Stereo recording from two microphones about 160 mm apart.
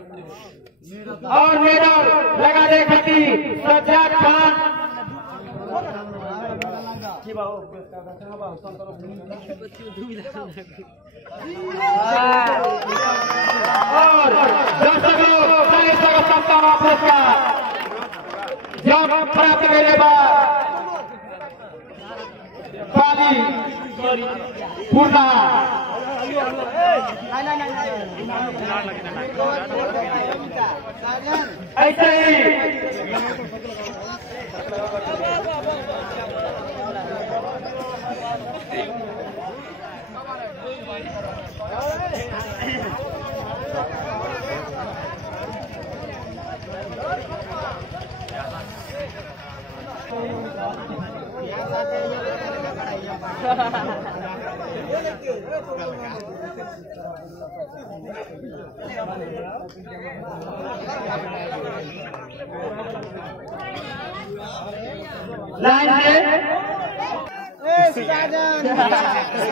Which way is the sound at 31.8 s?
55° right (ahead or behind).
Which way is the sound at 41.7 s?
40° left (ahead or behind).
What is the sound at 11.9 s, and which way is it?
Speech, centre (ahead or behind).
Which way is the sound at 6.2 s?
30° right (ahead or behind).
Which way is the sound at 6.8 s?
10° right (ahead or behind).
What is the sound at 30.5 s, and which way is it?
Speech, 40° right (ahead or behind).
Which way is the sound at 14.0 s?
50° right (ahead or behind).